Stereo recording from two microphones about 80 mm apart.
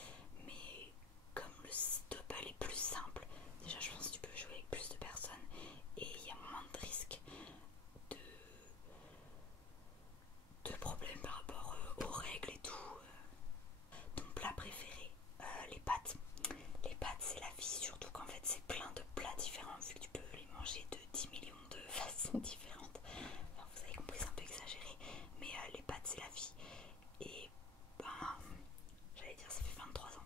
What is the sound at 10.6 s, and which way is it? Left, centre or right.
Whispering, centre.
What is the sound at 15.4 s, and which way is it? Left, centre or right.
Whispering, centre.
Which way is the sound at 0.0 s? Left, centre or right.
Centre.